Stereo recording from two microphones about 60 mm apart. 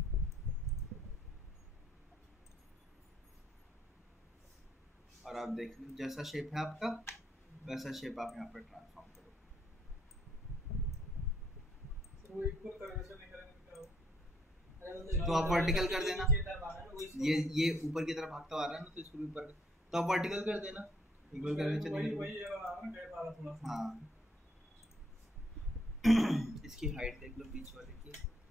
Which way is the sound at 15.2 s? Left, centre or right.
Centre.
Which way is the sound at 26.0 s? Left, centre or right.
Centre.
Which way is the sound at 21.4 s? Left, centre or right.
Centre.